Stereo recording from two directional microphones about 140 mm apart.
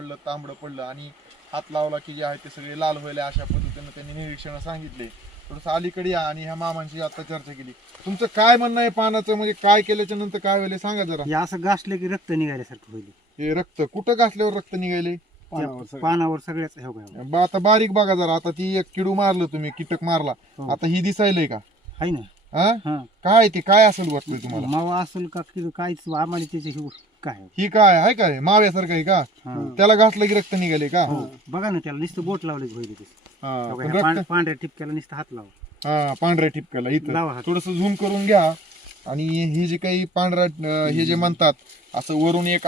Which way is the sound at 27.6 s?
60° right (ahead or behind).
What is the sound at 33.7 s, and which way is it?
Speech, 30° right (ahead or behind).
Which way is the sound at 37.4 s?
60° right (ahead or behind).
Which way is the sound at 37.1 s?
35° right (ahead or behind).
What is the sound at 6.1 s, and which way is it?
Speech, 35° right (ahead or behind).